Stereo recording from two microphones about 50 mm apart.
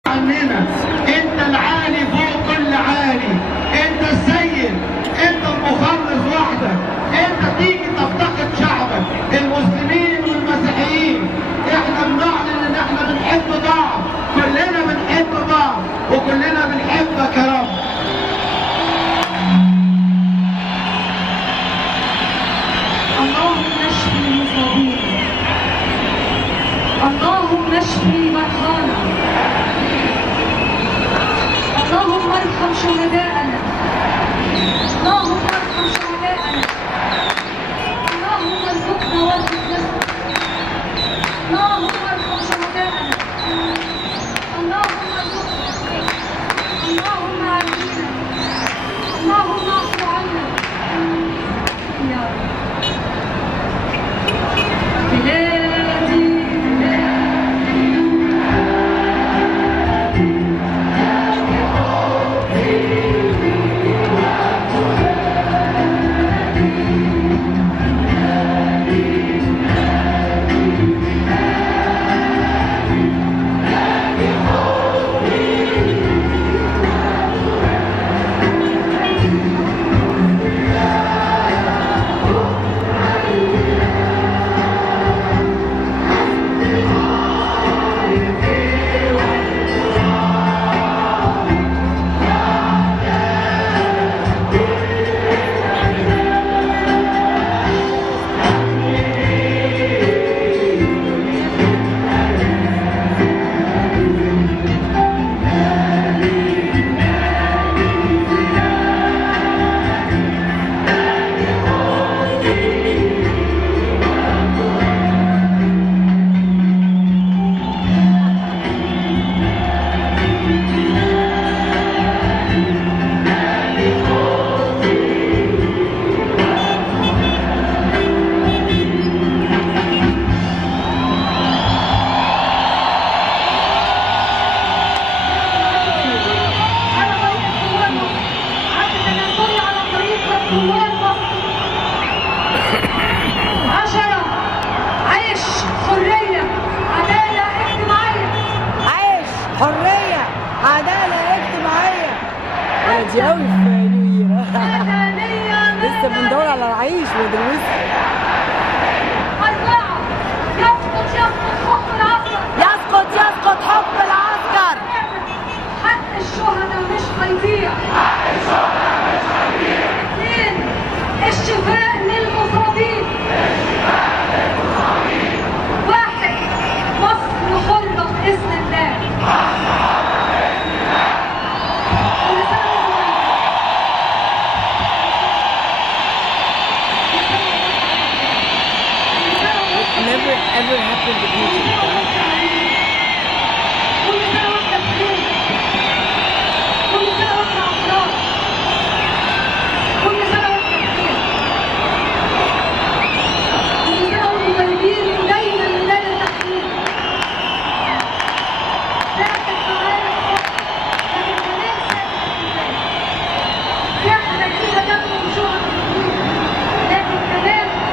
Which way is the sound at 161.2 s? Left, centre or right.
Centre.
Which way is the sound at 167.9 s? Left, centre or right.
Centre.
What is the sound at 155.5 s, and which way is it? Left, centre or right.
Music, centre.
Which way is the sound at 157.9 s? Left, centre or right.
Centre.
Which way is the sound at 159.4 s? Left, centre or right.
Centre.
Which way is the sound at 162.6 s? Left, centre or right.
Right.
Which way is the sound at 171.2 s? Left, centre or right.
Centre.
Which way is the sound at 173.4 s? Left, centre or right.
Centre.